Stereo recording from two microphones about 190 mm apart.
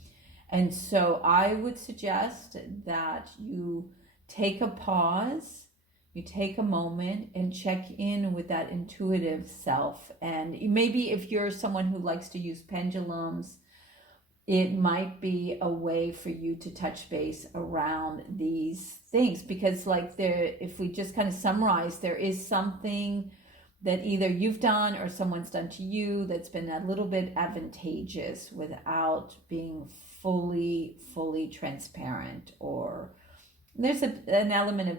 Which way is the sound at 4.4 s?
45° right (ahead or behind).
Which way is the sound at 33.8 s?
40° right (ahead or behind).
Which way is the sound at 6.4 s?
40° right (ahead or behind).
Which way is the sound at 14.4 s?
40° right (ahead or behind).